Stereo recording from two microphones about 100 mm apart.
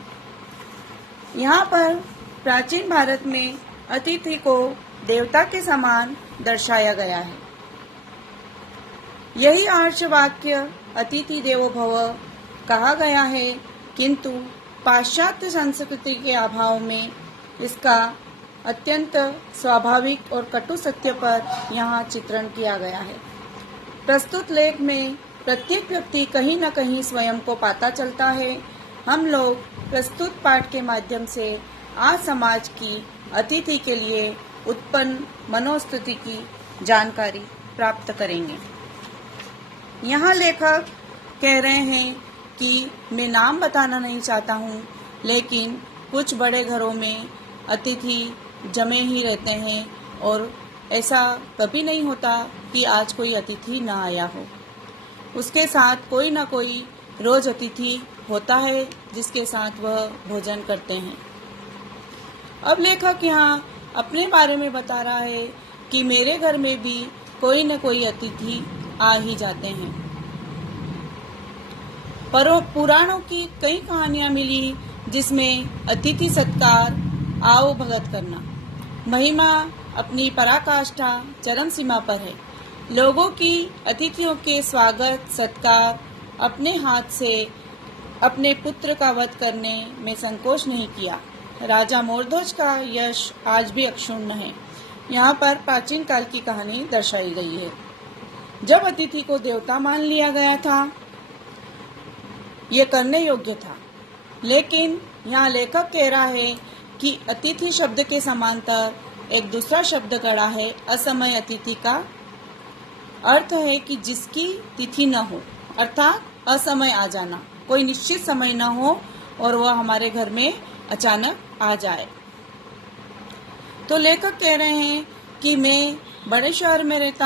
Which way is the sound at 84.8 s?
60° right (ahead or behind).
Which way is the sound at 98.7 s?
50° right (ahead or behind).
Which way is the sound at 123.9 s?
45° right (ahead or behind).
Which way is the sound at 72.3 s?
55° right (ahead or behind).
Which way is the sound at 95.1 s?
45° right (ahead or behind).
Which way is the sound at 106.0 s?
45° right (ahead or behind).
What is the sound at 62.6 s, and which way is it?
A woman's voice, 50° right (ahead or behind).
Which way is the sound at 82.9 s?
65° right (ahead or behind).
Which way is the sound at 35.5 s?
35° right (ahead or behind).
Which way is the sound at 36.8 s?
15° right (ahead or behind).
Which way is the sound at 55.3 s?
40° right (ahead or behind).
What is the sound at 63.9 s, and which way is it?
A woman's voice, 50° right (ahead or behind).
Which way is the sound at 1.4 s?
30° right (ahead or behind).